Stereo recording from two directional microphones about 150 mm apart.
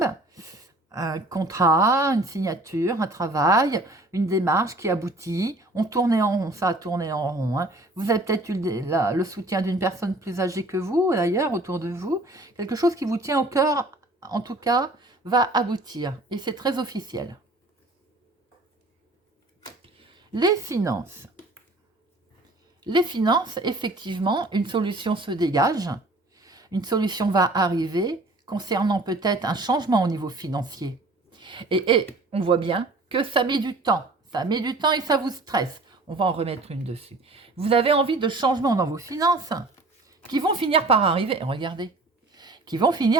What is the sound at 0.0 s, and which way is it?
Speech, 25° right (ahead or behind).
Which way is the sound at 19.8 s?
35° right (ahead or behind).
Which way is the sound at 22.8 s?
30° right (ahead or behind).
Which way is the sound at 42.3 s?
30° right (ahead or behind).